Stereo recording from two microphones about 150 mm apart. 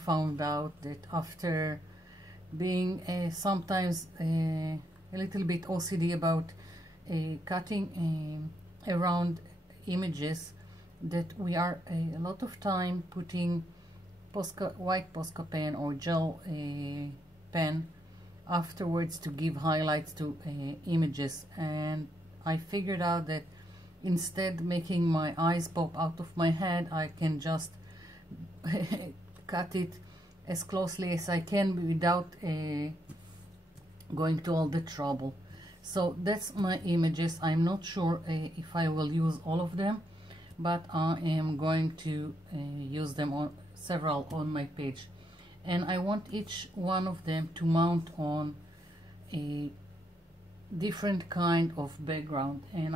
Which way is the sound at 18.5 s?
25° right (ahead or behind).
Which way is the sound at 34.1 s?
30° right (ahead or behind).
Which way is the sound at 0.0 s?
25° right (ahead or behind).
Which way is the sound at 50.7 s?
25° right (ahead or behind).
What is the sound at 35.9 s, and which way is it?
A woman's voice, 25° right (ahead or behind).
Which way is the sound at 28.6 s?
25° right (ahead or behind).